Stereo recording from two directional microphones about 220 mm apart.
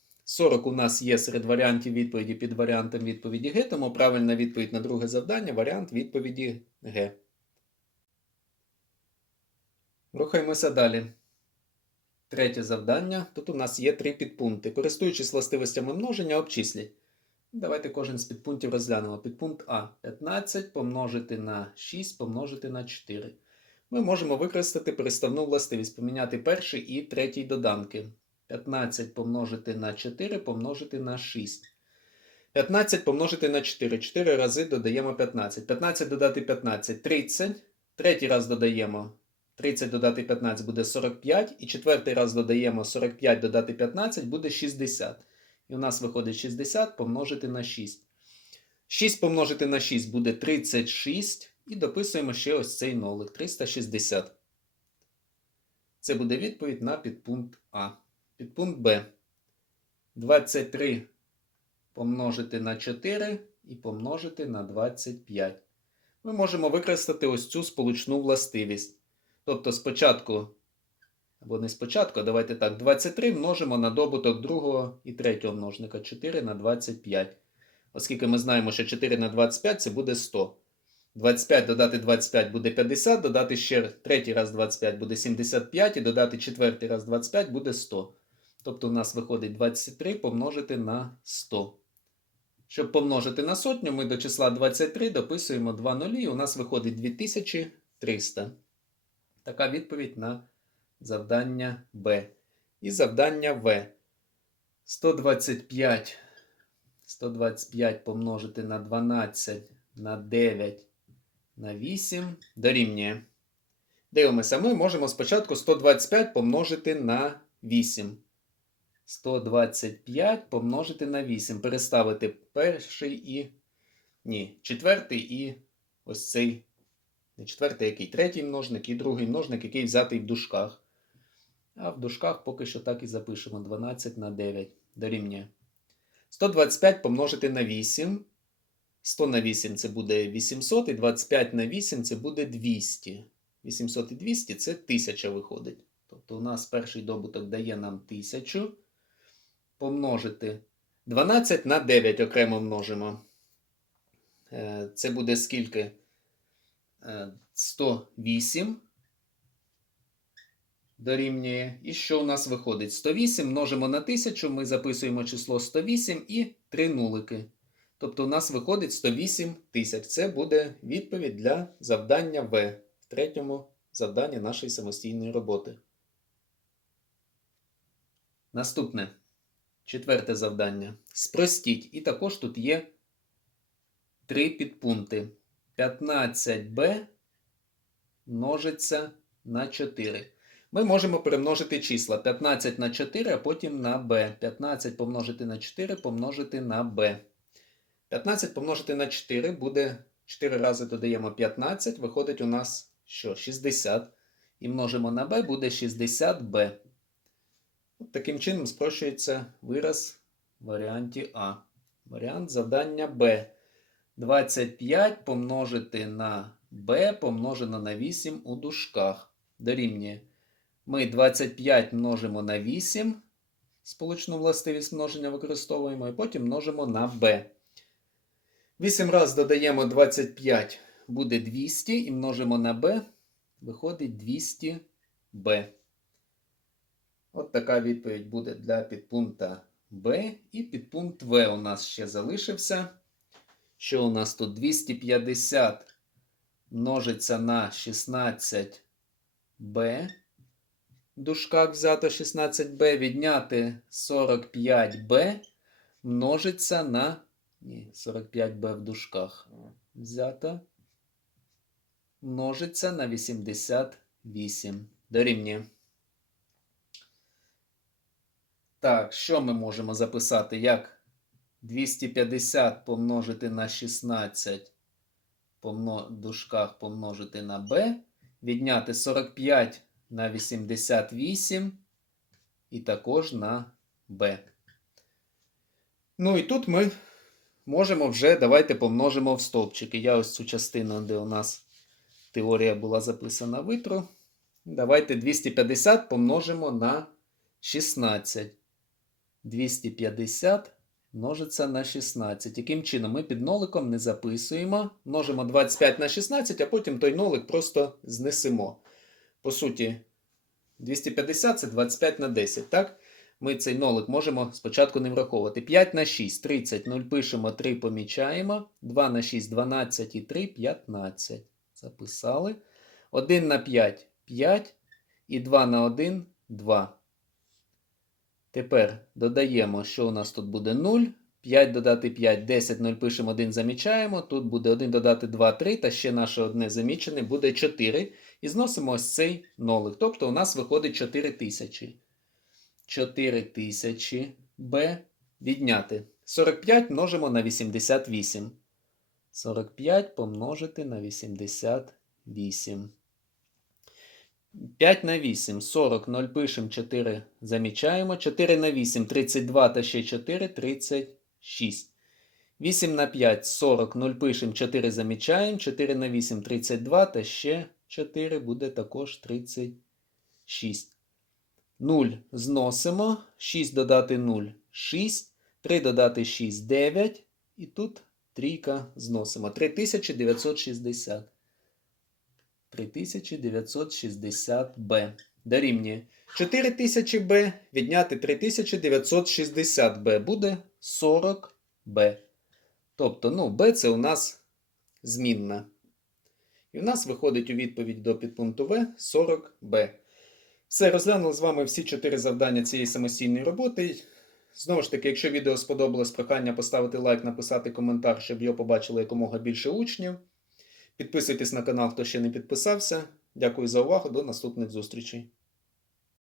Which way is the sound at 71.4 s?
40° left (ahead or behind).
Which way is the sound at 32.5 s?
40° left (ahead or behind).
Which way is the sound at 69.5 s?
40° left (ahead or behind).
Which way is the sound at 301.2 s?
40° left (ahead or behind).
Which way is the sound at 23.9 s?
40° left (ahead or behind).